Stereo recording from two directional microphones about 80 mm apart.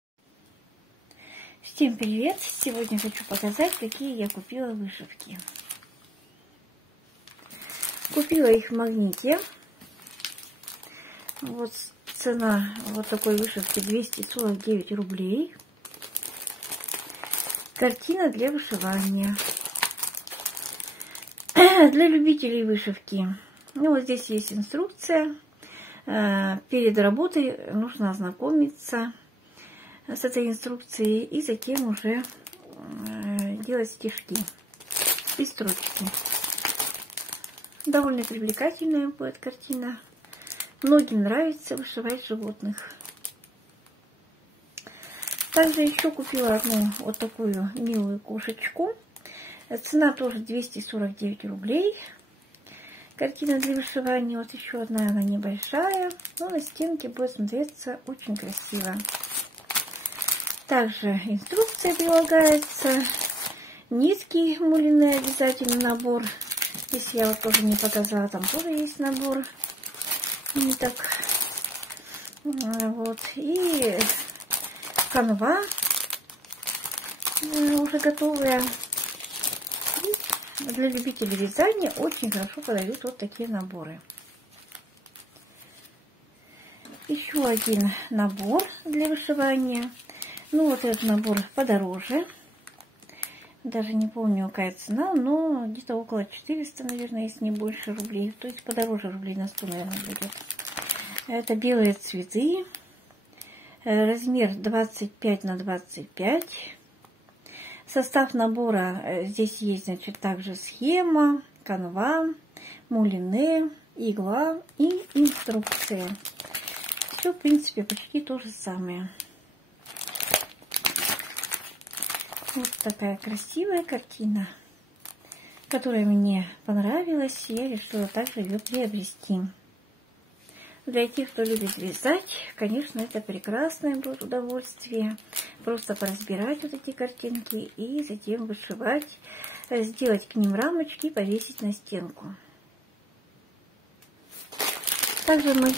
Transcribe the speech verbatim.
Всем привет! Сегодня хочу показать, какие я купила вышивки. Купила их в Магните. Вот цена вот такой вышивки двести сорок девять рублей. Картина для вышивания. Для любителей вышивки. Ну, вот здесь есть инструкция. Перед работой нужно ознакомиться с этой инструкцией и затем уже делать стежки и строчки. Довольно привлекательная будет картина. Многим нравится вышивать животных. Также еще купила одну вот такую милую кошечку. Цена тоже двести сорок девять рублей. Картина для вышивания. Вот еще одна, она небольшая, но на стенке будет смотреться очень красиво. Также инструкция прилагается. Нитки мулиные обязательно набор. Здесь я вот тоже не показала, там тоже есть набор ниток. Вот. И канва уже готовая. Для любителей вязания очень хорошо подойдут вот такие наборы. Еще один набор для вышивания. Ну вот этот набор подороже. Даже не помню, какая цена, но где-то около четырёхсот, наверное, если не больше рублей. То есть подороже рублей на сто, наверное, будет. Это белые цветы. Размер двадцать пять на двадцать пять. Состав набора, здесь есть, значит, также схема, канва, мулине, игла и инструкция. Все, в принципе, почти то же самое. Вот такая красивая картина, которая мне понравилась. Я решила также ее приобрести. Для тех, кто любит вязать, конечно, это прекрасное будет удовольствие. Просто поразбирать вот эти картинки и затем вышивать, сделать к ним рамочки и повесить на стенку. Также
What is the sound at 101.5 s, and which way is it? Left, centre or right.
Speech, right.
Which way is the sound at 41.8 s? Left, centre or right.
Right.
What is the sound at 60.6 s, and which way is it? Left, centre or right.
Speech, right.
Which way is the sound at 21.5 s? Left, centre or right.
Right.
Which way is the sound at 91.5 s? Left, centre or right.
Right.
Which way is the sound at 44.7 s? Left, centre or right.
Right.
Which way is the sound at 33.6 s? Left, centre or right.
Right.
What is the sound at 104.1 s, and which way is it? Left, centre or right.
A woman's voice, right.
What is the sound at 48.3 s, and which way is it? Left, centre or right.
Speech, right.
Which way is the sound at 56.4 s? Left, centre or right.
Right.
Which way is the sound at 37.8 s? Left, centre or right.
Right.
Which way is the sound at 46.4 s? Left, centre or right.
Right.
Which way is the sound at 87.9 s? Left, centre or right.
Right.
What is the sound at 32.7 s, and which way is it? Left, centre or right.
Dog, right.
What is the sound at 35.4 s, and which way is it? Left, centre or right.
Speech, right.